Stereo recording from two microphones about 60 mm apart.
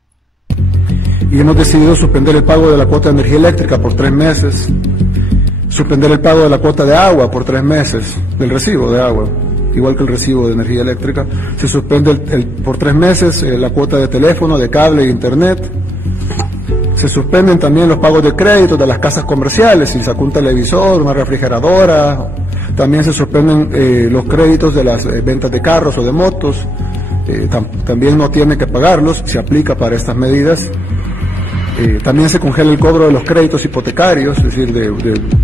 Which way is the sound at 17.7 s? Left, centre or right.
Left.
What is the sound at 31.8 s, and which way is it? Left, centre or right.
A man's voice, left.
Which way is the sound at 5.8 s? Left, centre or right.
Left.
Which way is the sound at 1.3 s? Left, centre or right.
Left.